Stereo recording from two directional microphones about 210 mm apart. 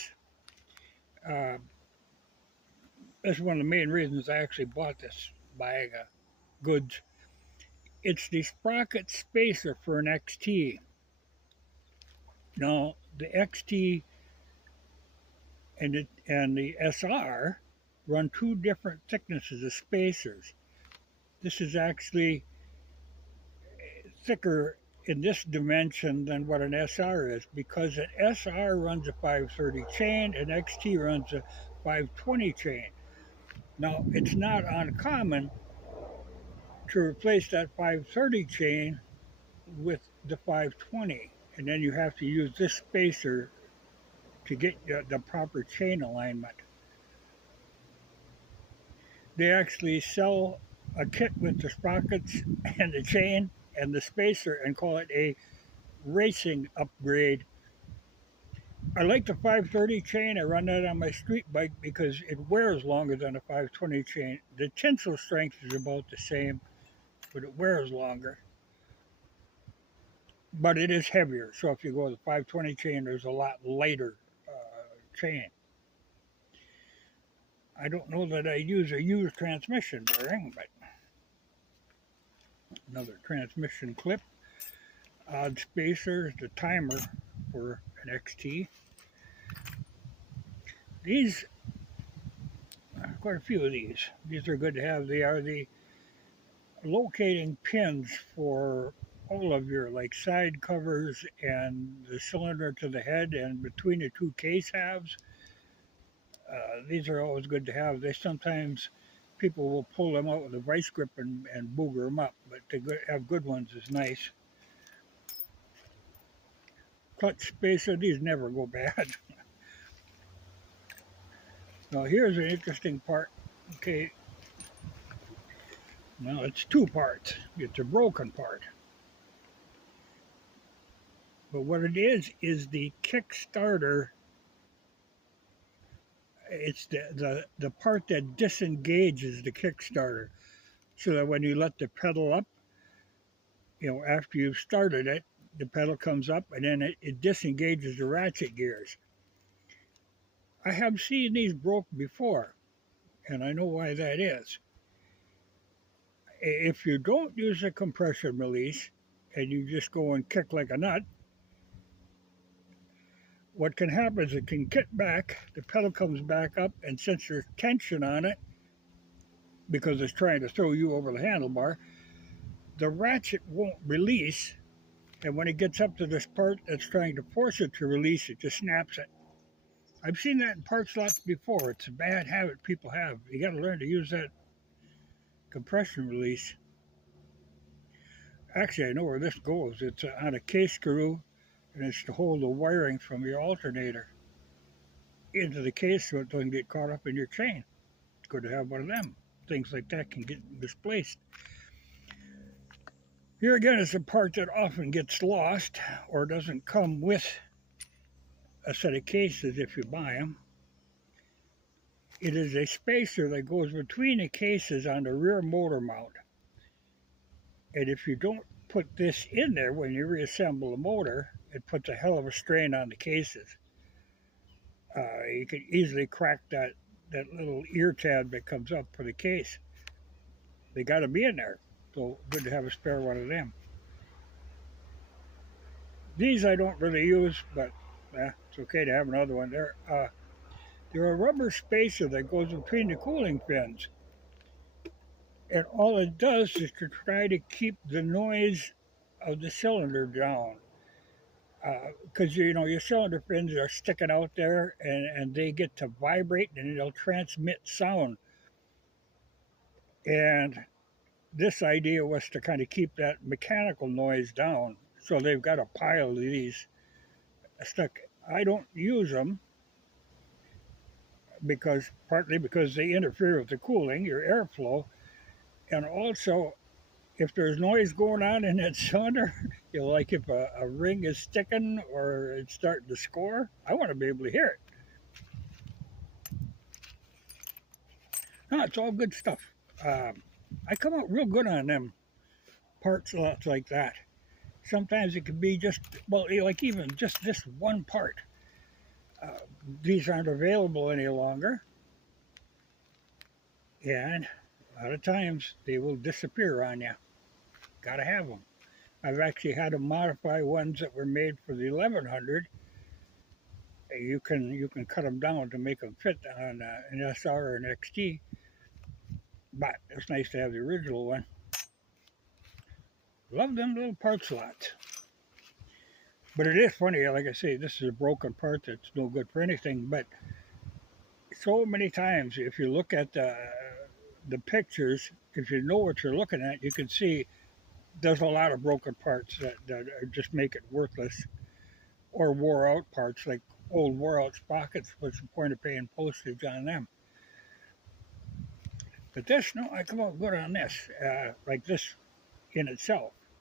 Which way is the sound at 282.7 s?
40° right (ahead or behind).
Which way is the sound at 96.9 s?
40° right (ahead or behind).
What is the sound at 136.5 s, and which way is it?
Speech, 45° right (ahead or behind).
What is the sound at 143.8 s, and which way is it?
Speech, 45° right (ahead or behind).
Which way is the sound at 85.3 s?
45° right (ahead or behind).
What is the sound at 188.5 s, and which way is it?
Speech, 45° right (ahead or behind).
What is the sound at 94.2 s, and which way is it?
Speech, 40° right (ahead or behind).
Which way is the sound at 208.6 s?
45° right (ahead or behind).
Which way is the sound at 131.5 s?
45° right (ahead or behind).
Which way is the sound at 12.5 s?
40° right (ahead or behind).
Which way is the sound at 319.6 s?
40° right (ahead or behind).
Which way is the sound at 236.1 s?
40° right (ahead or behind).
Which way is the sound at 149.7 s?
40° right (ahead or behind).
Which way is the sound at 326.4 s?
40° right (ahead or behind).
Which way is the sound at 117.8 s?
40° right (ahead or behind).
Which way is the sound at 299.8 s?
40° right (ahead or behind).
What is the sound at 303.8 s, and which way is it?
Speech, 40° right (ahead or behind).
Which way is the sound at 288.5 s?
40° right (ahead or behind).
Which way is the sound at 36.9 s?
40° right (ahead or behind).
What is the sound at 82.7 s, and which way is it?
Mechanisms, 40° right (ahead or behind).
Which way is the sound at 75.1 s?
40° right (ahead or behind).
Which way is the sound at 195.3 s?
45° right (ahead or behind).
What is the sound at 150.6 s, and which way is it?
Speech, 40° right (ahead or behind).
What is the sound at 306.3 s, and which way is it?
Speech, 40° right (ahead or behind).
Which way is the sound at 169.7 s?
40° right (ahead or behind).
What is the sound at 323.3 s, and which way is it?
Speech, 40° right (ahead or behind).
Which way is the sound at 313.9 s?
40° right (ahead or behind).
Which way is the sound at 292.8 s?
40° right (ahead or behind).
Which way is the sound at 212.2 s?
40° right (ahead or behind).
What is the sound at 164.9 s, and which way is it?
Speech, 45° right (ahead or behind).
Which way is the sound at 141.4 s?
45° right (ahead or behind).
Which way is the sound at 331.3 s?
40° right (ahead or behind).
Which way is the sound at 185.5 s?
45° right (ahead or behind).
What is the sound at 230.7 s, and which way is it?
Speech, 40° right (ahead or behind).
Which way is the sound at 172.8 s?
45° right (ahead or behind).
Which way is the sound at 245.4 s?
25° right (ahead or behind).